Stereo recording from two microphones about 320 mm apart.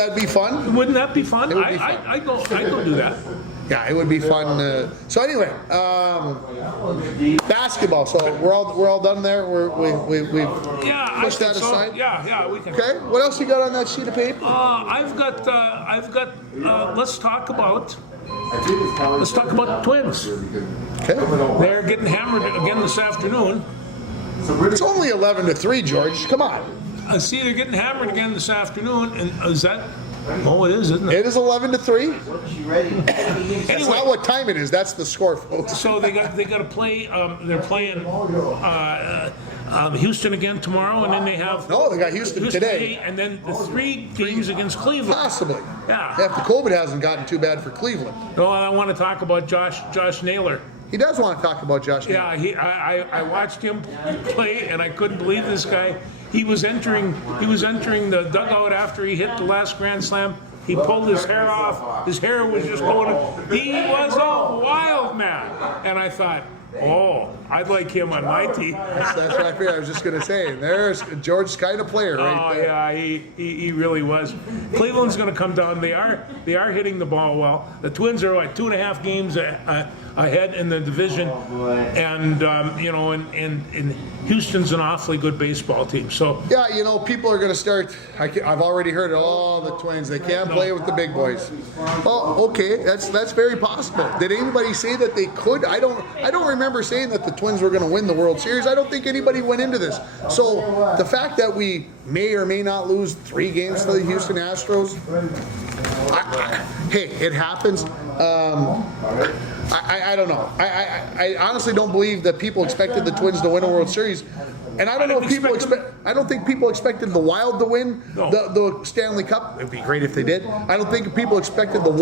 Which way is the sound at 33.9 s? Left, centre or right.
Right.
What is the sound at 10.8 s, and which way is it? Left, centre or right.
Speech, left.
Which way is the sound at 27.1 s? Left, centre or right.
Left.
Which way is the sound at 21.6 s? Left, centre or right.
Left.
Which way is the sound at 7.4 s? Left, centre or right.
Right.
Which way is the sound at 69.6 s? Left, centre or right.
Right.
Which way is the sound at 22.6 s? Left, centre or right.
Left.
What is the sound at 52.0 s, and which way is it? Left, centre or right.
A man's voice, left.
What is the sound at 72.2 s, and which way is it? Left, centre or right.
A man's voice, left.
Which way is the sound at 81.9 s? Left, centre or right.
Left.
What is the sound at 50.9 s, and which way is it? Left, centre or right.
A man's voice, right.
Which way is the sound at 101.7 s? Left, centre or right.
Right.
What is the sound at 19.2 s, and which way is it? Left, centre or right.
A man's voice, left.